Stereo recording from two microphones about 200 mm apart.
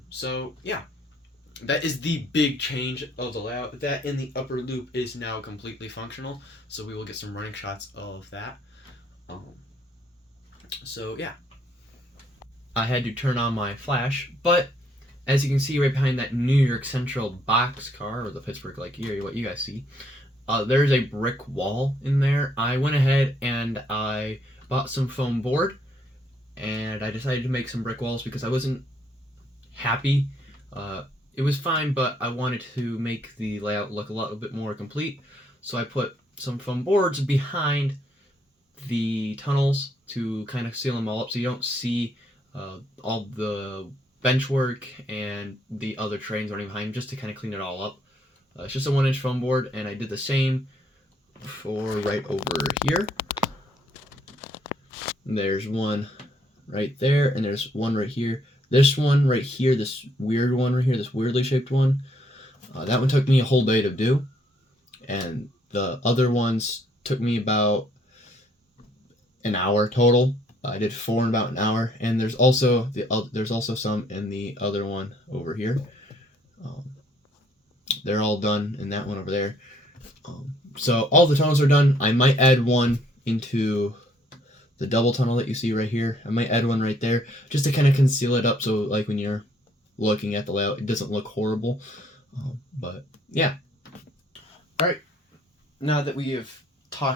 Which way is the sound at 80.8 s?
40° left (ahead or behind).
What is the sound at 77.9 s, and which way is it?
Speech, 35° left (ahead or behind).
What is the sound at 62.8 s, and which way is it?
Speech, 35° left (ahead or behind).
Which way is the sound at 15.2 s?
5° right (ahead or behind).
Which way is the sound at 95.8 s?
25° left (ahead or behind).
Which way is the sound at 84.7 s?
35° left (ahead or behind).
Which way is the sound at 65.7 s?
35° left (ahead or behind).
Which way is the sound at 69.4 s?
35° left (ahead or behind).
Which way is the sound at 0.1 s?
60° left (ahead or behind).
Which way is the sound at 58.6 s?
30° left (ahead or behind).